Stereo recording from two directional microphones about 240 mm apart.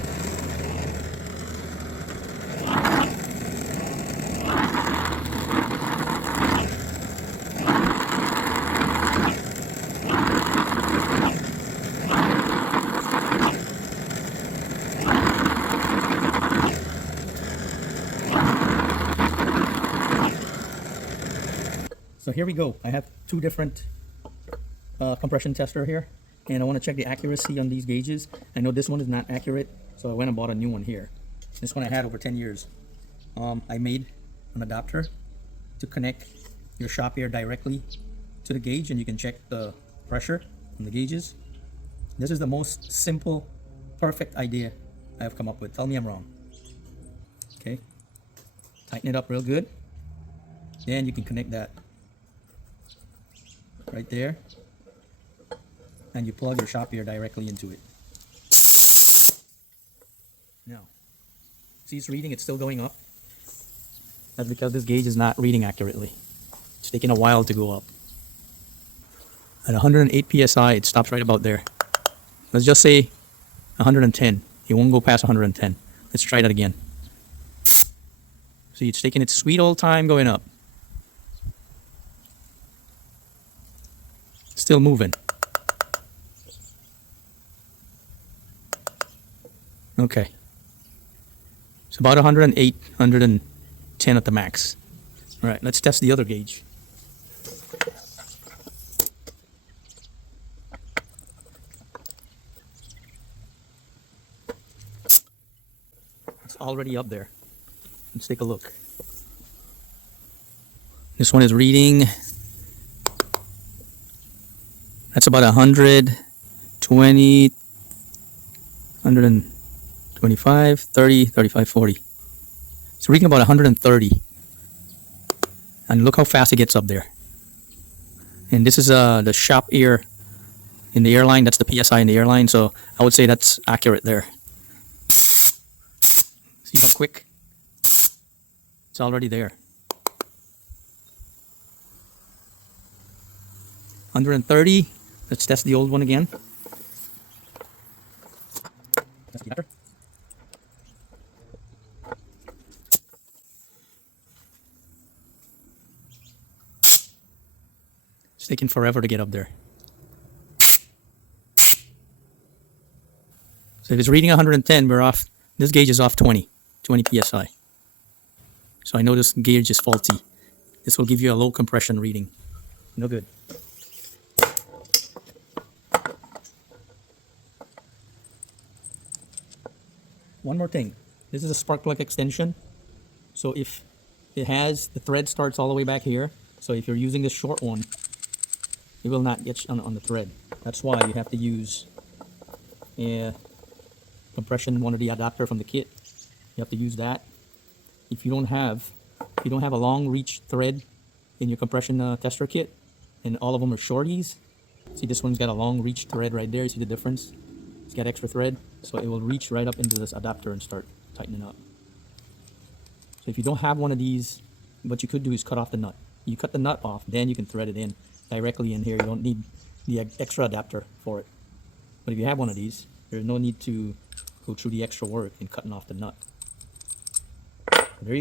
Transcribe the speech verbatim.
So here we go. I have two different uh, compression tester here, and I want to check the accuracy on these gauges. I know this one is not accurate, so I went and bought a new one here. This one I had over ten years. Um, I made an adapter to connect your shop air directly to the gauge, and you can check the pressure on the gauges. This is the most simple, perfect idea I have come up with. Tell me I'm wrong. Okay, tighten it up real good. Then you can connect that right there, and you plug your shop air directly into it. Now, see it's reading, it's still going up. That's because this gauge is not reading accurately. It's taking a while to go up. At one hundred eight P S I, it stops right about there. Let's just say one hundred ten. It won't go past one hundred ten. Let's try that again. See, it's taking its sweet old time going up. Still moving. Okay. It's about one hundred eight, one hundred ten at the max. All right, let's test the other gauge. It's already up there. Let's take a look. This one is reading. That's about one hundred twenty, one hundred twenty-five, thirty, thirty-five, forty. It's reading about one hundred thirty. And look how fast it gets up there. And this is uh, the shop air in the airline. That's the P S I in the airline. So I would say that's accurate there. See how quick? It's already there. one hundred thirty. Let's test the old one again. Test the adapter. It's taking forever to get up there. So if it's reading one hundred ten, we're off. This gauge is off twenty, twenty P S I. So I know this gauge is faulty. This will give you a low compression reading. No good. One more thing. This is a spark plug extension. So if it has, the thread starts all the way back here. So if you're using this short one, it will not get on, on the thread. That's why you have to use a compression, one of the adapter from the kit. You have to use that. If you don't have, if you don't have a long reach thread in your compression uh, tester kit, and all of them are shorties. See, this one's got a long reach thread right there. You see the difference? It's got extra thread, so it will reach right up into this adapter and start tightening up. So if you don't have one of these, what you could do is cut off the nut. You cut the nut off, then you can thread it in directly in here. You don't need the extra adapter for it. But if you have one of these, there's no need to go through the extra work in cutting off the nut.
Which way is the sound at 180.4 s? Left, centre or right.
Left.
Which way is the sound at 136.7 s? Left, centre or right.
Right.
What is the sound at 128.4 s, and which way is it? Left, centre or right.
Speech, right.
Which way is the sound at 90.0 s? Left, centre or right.
Right.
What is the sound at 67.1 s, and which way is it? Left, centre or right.
Speech, right.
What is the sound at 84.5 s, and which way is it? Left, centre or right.
Speech, right.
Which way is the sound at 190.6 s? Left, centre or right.
Left.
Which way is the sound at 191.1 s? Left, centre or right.
Left.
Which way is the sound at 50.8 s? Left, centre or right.
Left.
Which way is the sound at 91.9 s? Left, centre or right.
Right.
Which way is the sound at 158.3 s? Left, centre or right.
Right.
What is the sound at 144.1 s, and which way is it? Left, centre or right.
Speech, right.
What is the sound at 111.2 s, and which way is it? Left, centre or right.
A man's voice, right.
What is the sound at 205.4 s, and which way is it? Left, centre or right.
Speech, left.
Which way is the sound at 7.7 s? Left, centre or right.
Centre.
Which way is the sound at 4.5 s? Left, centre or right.
Centre.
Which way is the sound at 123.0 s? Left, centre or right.
Right.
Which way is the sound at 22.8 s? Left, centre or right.
Left.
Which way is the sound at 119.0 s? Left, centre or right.
Right.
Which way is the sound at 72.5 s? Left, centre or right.
Right.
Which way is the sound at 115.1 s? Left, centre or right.
Right.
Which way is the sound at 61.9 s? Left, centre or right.
Left.